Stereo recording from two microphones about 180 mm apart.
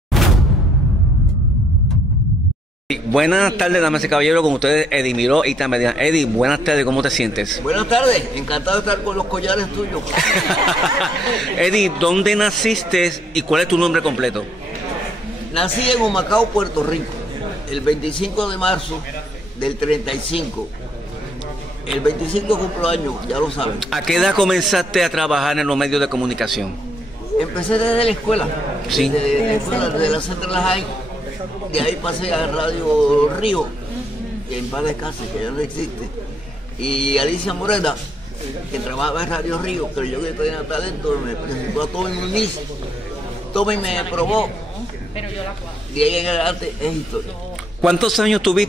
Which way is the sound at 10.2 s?
Centre (ahead or behind).